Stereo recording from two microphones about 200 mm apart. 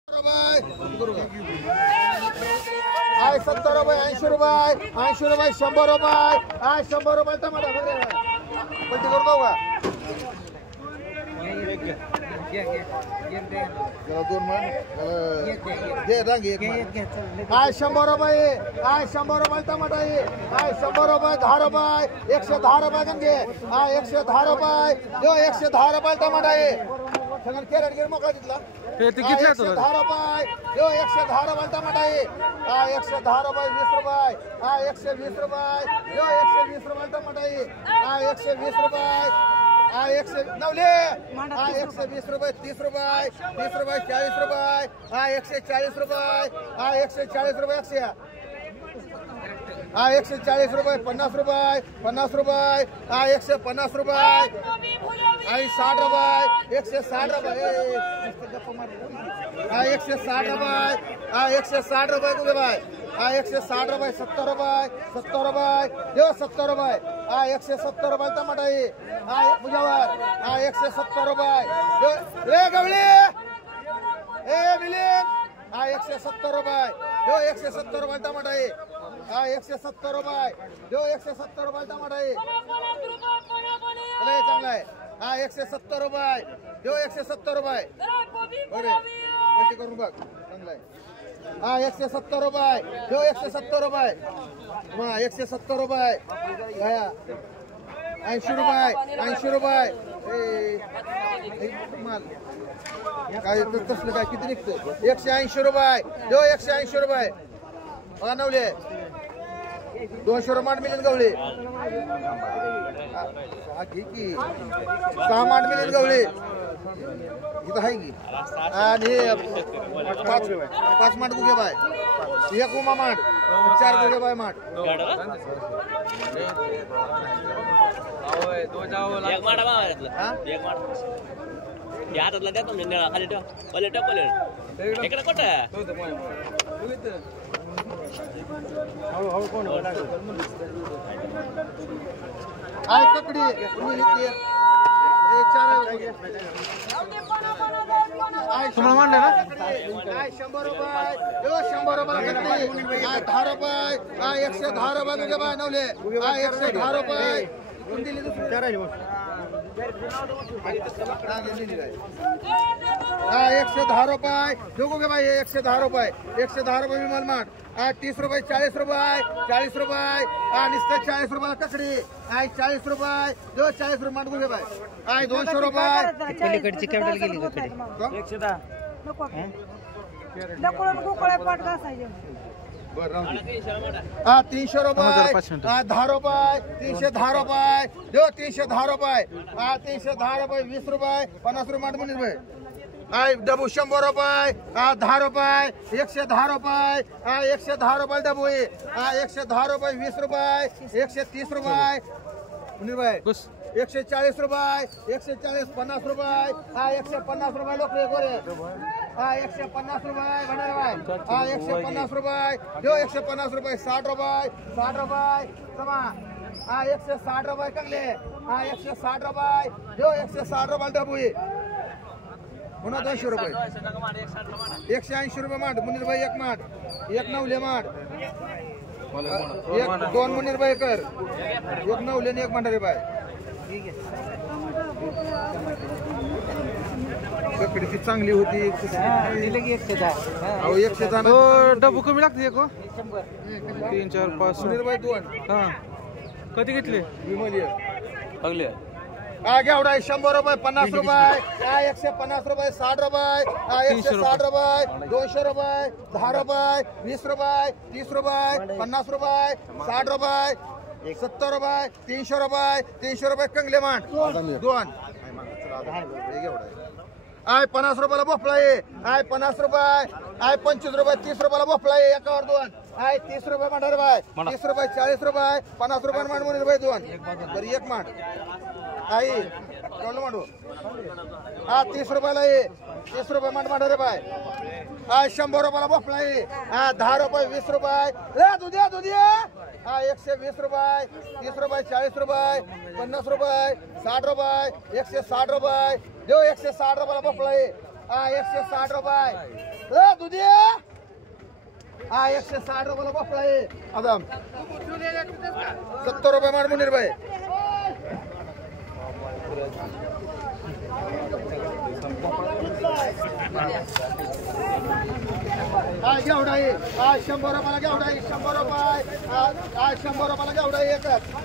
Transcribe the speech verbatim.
I सत्तर रुपये ऐंशी रुपये ऐंशी रुपये शंभर रुपये आय शंभर रुपये टमाटा पलटी करून जाऊ का दोन आय शंभर रुपये आय शंभर रुपये टमाटा आय शंभर रुपये दहा रुपये एकशे दहा रुपये गण घे आय एकशे दहा रुपये जो एकशे दहा रुपये टमाटा आहे सगळं कॅरेट गिर मोकळा तिथला एकशे दहा रुपये जो एकशे दहा रुपये टमाटा आहे हा एकशे दहा रुपये वीस रुपये हा एकशे वीस रुपये जो एकशे वीस रुपये टमाटा आहे हा एकशे वीस रुपये हा एकशे नवले हा एकशे वीस रुपये तीस रुपये तीस रुपये चाळीस रुपये हा एकशे चाळीस रुपये हा एकशे चाळीस रुपये एकशे हा एकशे चाळीस रुपये पन्नास रुपये पन्नास रुपये हा एकशे पन्नास रुपये आई साठ रुपये एकशे साठ रुपये हा एकशे साठ रुपये हा एकशे साठ रुपये कुठे बाय हा एकशे साठ रुपये सत्तर रुपये सत्तर रुपये देव सत्तर रुपये हा एकशे सत्तर रुपये टमाटा आहे हा मुजावर हा एकशे सत्तर रुपये ए गवळी ए मिलिंद हा एकशे सत्तर रुपये देव एकशे सत्तर रुपये टमाटा आहे हा एकशे सत्तर रुपये देव एकशे सत्तर रुपये टमाटा आहे चांगला आहे हा एकशे सत्तर रुपये देव एकशे सत्तर रुपये पलटी करून बघ चांगला आहे हा एकशे सत्तर रुपये देव एकशे सत्तर रुपये हा एकशे सत्तर रुपये ऐंशी रुपये ऐंशी रुपये काय तसलं काय किती निघतं एकशे ऐंशी रुपये देव एकशे ऐंशी रुपये बघा नवले दोनशे रुपये मिळेल गवळी हा घे की सहा माठ मिळेल गवळी इथं आहे की आणि पाच पाच माठ गुगे बाय एक उमा माठ चार गुगे बाय माठ आय ककडी तुम्हाला मांडले ना शंभर रुपये शंभर रुपये दहा रुपये एकशे दहा रुपये तुझे बाय नवले एकशे दहा रुपये एकशे दहा रुपये दोघो गे बाई एकशे दहा रुपये एकशे दहा रुपये विमल माठ तीस रुपये चाळीस रुपये चाळीस रुपये नुसतं चाळीस रुपये ककडी आय चाळीस रुपये जो चाळीस रुपये माठ गुगे बाय आय दोनशे रुपये पलीकडची कॅपिटल गेली एकशे दहा हा तीनशे रुपये, हा दहा रुपये, तीनशे दहा रुपये देऊ, तीनशे दहा रुपये, हा तीनशे दहा रुपये, वीस रुपये, पन्नास रुपये म्हणून रुपये, हा डबू शंभर रुपये, हा दहा रुपये, एकशे दहा रुपये, हा एकशे दहा रुपये डबू, हा एकशे दहा रुपये, वीस रुपये, एकशे तीस रुपये रुपये, एकशे चाळीस रुपये, एकशे चाळीस, पन्नास रुपये, हा एकशे पन्नास रुपये लोक गोरे, हा एकशे पन्नास रुपये म्हणा, हा एकशे पन्नास रुपये देऊ, एकशे पन्नास रुपये, साठ रुपये, साठ रुपये समा, हा एकशे साठ रुपये कंगले, हा एकशे साठ रुपये देऊ, एकशे साठ रुपये डबू पुन्हा दोनशे रुपये, एकशे ऐंशी रुपये माठ मुनीर भाई, एक माठ, एक नवले माठ, एक दोन मुनीर भाई कर, एक नवले एक मंडळी बाय, ककडीची चांगली होती, एकशे दहा डबू कमी लागते एक तीन चार पाच सुनील भाई दोन, हा कधी घेतले विमल अगले हा घेवडा शंभर रुपये, पन्नास रुपये, हा एकशे पन्नास रुपये, साठ रुपये, हा एकशे साठ रुपये, दोनशे रुपये, दहा रुपये, वीस रुपये, तीस रुपये, पन्नास रुपये, साठ रुपये, सत्तर रुपये, तीनशे रुपये, तीनशे रुपये कंगले मांड दोन, आय पन्नास रुपयाला भोपळा आहे, आय पन्नास रुपये, आय पंचवीस रुपये, तीस रुपयाला भोपळा आहे एकावर दोन, आय तीस रुपये मांडा रुपये, तीस रुपये, चाळीस रुपये, पन्नास रुपये मांड म्हणून रुपये दोन, तरी एक मांड आई केवढं मांडू, हा तीस रुपयाला आहे, तीस रुपये मांड मांडा रुपये, हा शंभर रुपयाला भोपळा आहे, हा दहा रुपये, वीस रुपये दुधिया दुधिया, हा एकशे वीस रुपये, तीस रुपये, चाळीस रुपये, पन्नास रुपये, साठ रुपये, एकशे साठ रुपये देऊ, एकशे साठ रुपयाला भोपळा आहे, हा एकशे साठ रुपये दुधिया, हा एकशे साठ रुपयाला भोपळा आहे, आदम सत्तर रुपये मांड मुनीर भाई, हा घेवडा आहे, हा शंभर रुपयाला घेवडा आहे, शंभर रुपये, हा शंभर रुपयाला घेवडा आहे एकच.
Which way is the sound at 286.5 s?
5° left (ahead or behind).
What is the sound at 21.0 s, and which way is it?
Speech, 20° left (ahead or behind).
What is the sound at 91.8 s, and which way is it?
Speech, 15° left (ahead or behind).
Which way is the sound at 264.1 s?
25° left (ahead or behind).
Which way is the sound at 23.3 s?
25° left (ahead or behind).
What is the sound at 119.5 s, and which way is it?
Speech, 25° left (ahead or behind).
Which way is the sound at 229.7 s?
10° left (ahead or behind).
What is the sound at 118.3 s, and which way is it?
Speech, 30° left (ahead or behind).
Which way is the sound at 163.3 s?
5° left (ahead or behind).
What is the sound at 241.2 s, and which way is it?
Speech, 60° left (ahead or behind).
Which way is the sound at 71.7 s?
20° left (ahead or behind).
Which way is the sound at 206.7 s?
10° left (ahead or behind).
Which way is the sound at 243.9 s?
60° left (ahead or behind).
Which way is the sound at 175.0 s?
5° left (ahead or behind).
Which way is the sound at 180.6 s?
15° left (ahead or behind).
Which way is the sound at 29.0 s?
75° left (ahead or behind).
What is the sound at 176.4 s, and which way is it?
Speech, 45° left (ahead or behind).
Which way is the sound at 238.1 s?
10° left (ahead or behind).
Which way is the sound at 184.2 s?
10° left (ahead or behind).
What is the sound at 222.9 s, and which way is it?
Speech, 15° left (ahead or behind).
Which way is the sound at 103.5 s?
15° left (ahead or behind).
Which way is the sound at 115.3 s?
10° left (ahead or behind).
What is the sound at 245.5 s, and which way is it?
Speech, 60° left (ahead or behind).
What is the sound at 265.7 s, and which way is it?
A man's voice, 10° left (ahead or behind).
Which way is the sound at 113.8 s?
10° left (ahead or behind).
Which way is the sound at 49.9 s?
10° left (ahead or behind).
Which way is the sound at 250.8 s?
35° left (ahead or behind).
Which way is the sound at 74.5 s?
15° left (ahead or behind).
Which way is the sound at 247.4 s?
15° left (ahead or behind).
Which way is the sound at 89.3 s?
25° left (ahead or behind).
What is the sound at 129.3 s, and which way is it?
A man's voice, 35° left (ahead or behind).